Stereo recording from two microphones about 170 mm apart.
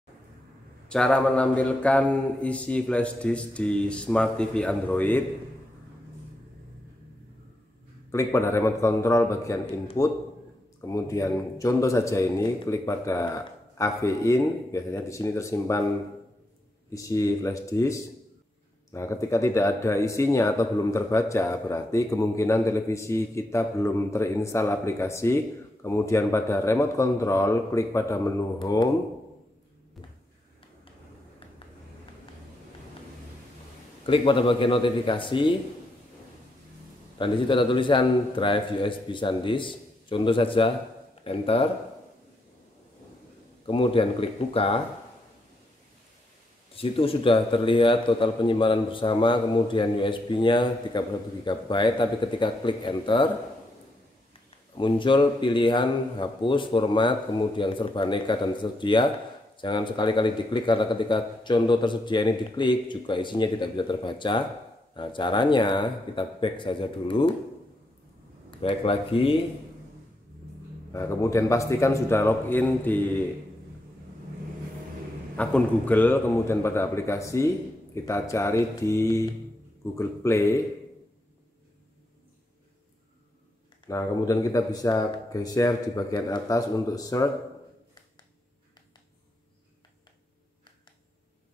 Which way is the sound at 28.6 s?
30° left (ahead or behind).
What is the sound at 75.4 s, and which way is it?
A man's voice, 10° left (ahead or behind).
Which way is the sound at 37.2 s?
30° left (ahead or behind).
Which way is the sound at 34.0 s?
30° left (ahead or behind).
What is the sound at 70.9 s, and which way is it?
A man's voice, 15° left (ahead or behind).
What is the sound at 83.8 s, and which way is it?
Speech, 20° left (ahead or behind).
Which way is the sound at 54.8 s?
30° left (ahead or behind).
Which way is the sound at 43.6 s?
30° left (ahead or behind).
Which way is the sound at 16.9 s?
20° left (ahead or behind).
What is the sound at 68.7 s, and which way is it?
Speech, 30° left (ahead or behind).